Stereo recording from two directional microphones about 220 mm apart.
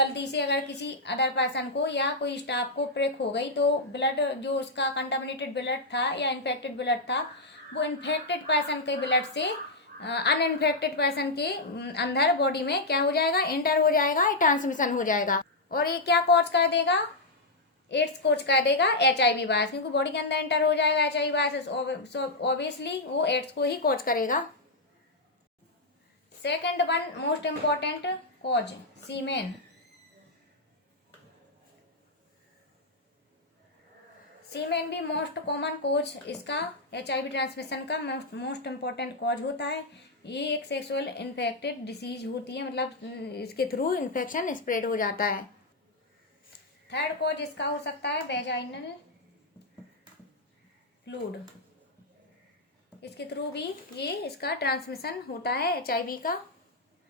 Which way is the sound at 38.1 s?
50° left (ahead or behind).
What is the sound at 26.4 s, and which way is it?
A woman's voice, 50° left (ahead or behind).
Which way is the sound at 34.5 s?
50° left (ahead or behind).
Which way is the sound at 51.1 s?
50° left (ahead or behind).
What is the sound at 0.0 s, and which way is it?
A woman's voice, 50° left (ahead or behind).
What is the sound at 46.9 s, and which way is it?
A woman's voice, 50° left (ahead or behind).